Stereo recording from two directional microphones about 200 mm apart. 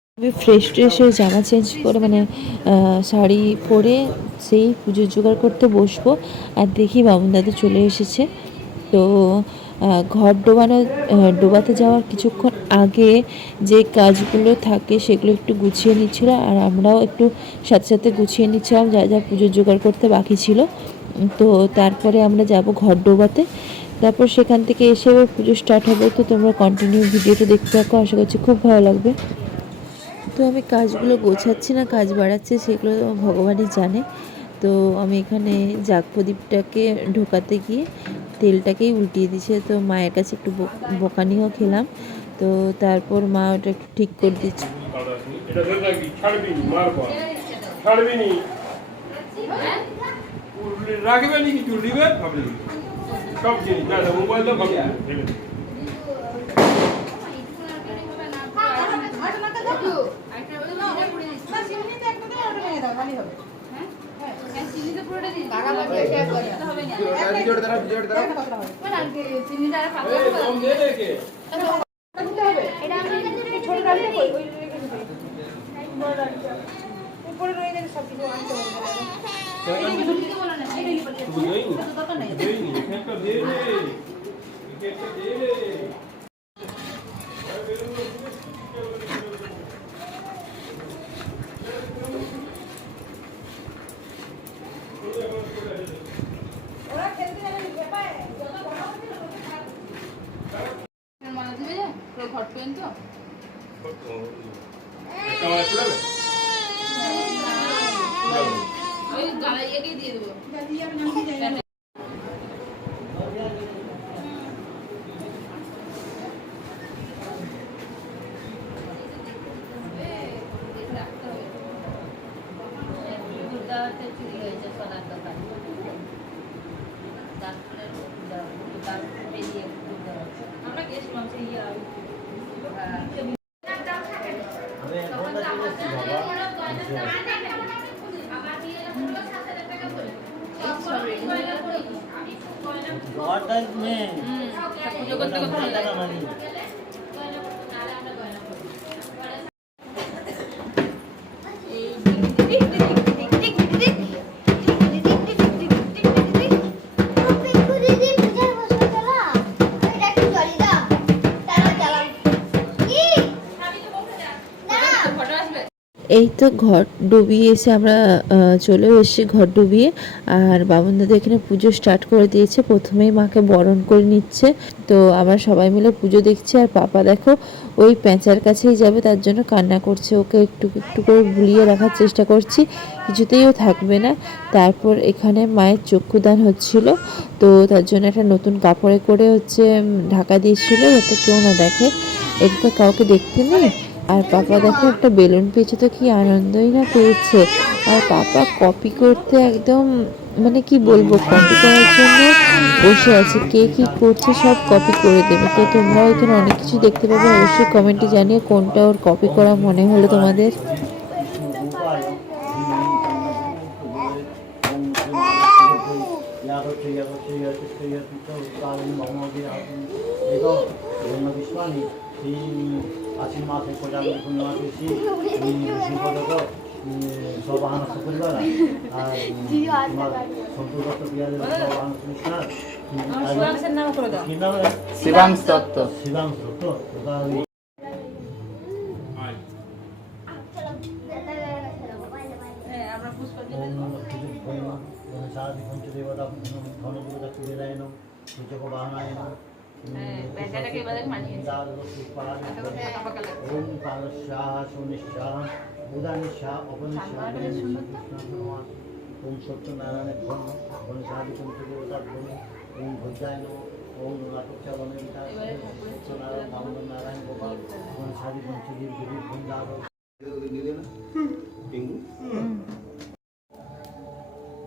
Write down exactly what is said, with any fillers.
আমি ফ্রেশ ট্রেশ হয়ে জামা চেঞ্জ করে মানে শাড়ি পরে সেই পুজোর জোগাড় করতে বসবো, আর দেখি বামুন দাদু চলে এসেছে। তো ঘর ডোবানো ডোবাতে যাওয়ার কিছুক্ষণ আগে যে কাজগুলো থাকে সেগুলো একটু গুছিয়ে নিচ্ছিল, আর আমরাও একটু সাথে সাথে গুছিয়ে নিচ্ছিলাম যা যা পুজোর জোগাড় করতে বাকি ছিল। তো তারপরে আমরা যাব ঘর ডোবাতে, তারপর সেখান থেকে এসে পুজো স্টার্ট হবে। তো তোমরা কন্টিনিউ ভিডিওটা দেখতে থাকো, আশা করছি খুব ভালো লাগবে। তো আমি কাজগুলো গোছাচ্ছি না কাজ বাড়াচ্ছি সেগুলো ভগবানই জানে। তো আমি এখানে জাগ প্রদীপটাকে ঢোকাতে গিয়ে তেলটাকেই উল্টিয়ে দিচ্ছে। তো মায়ের কাছে একটু বকানিও খেলাম। তো তারপর মা ওটা একটু ঠিক করে দিচ্ছে। এই তো ঘর ডুবিয়ে এসে আমরা চলেও এসেছি ঘর ডুবিয়ে, আর বামুন দাদা এখানে পুজো স্টার্ট করে দিয়েছে। প্রথমেই মাকে বরণ করে নিচ্ছে। তো আমরা সবাই মিলে পুজো দেখছি, আর পাপা দেখো ওই প্যাঁচার কাছেই যাবে তার জন্য কান্না করছে। ওকে একটু একটু করে ভুলিয়ে রাখার চেষ্টা করছি, কিছুতেই ও থাকবে না। তারপর এখানে মায়ের চক্ষুদান হচ্ছিল, তো তার জন্য একটা নতুন কাপড়ে করে হচ্ছে ঢাকা দিয়েছিল যাতে কেউ না দেখে, এটা তো কাউকে দেখতে নেই। আর পাপা দেখো একটা বেলুন পেয়েছে, তো কি আনন্দই না পেয়েছে। আর পাপা কপি করতে একদম মানে কি বলবো, কপি করার জন্য বসে আছে, কে কি করছে সব কপি করে দেবে। তো তোমরাও এখানে অনেক কিছু দেখতে পাবে, অবশ্যই কমেন্টে জানিয়ে কোনটা ওর কপি করা মনে হলো তোমাদের। 아침 맛에 고장 분명하듯이 이 무신보다도 서바 하나 섞으려라. 아, 성도부터 비하는 서바 하나 섞으시나. 시방스 나무 그러다. 시방스 또. 시방스 또. 그다음에. 네, আমরা পুষ্পা দিয়ে দেব। সারাদিন পঞ্চদেবতা ধনগুলোটা তুলে দেয় না, সূচক বাহানায় না। पैसा के बाद मानिए दाल रोटी पाल ओम पालशाह सुनिशाह उदानिशाह अपनिशाह कृष्ण भगवान ओम सत्यनारायण धन धन साधि कुंती देवता धन ओम भजाय नमः ओम नाटकचा वनविता सत्यनारायण दामोदर नारायण गोपाल धन साधि कुंती देव देवी वृंदावन निले ना पिंगू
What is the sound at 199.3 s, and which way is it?
A woman's voice, 25° left (ahead or behind).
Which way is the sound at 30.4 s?
30° left (ahead or behind).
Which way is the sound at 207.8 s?
25° left (ahead or behind).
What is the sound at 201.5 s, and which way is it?
Speech, 5° right (ahead or behind).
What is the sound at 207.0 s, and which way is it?
Speech, centre (ahead or behind).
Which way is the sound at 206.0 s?
Centre (ahead or behind).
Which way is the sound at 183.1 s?
25° left (ahead or behind).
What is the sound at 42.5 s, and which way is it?
Speech, 30° left (ahead or behind).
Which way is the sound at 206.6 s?
20° left (ahead or behind).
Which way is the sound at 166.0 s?
35° left (ahead or behind).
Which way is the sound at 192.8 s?
25° left (ahead or behind).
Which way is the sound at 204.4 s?
Centre (ahead or behind).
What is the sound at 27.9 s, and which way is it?
Speech, 25° left (ahead or behind).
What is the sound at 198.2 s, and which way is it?
Speech, 50° left (ahead or behind).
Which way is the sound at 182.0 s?
25° left (ahead or behind).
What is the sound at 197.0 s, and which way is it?
Speech, 40° left (ahead or behind).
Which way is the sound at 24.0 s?
25° left (ahead or behind).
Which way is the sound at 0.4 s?
35° left (ahead or behind).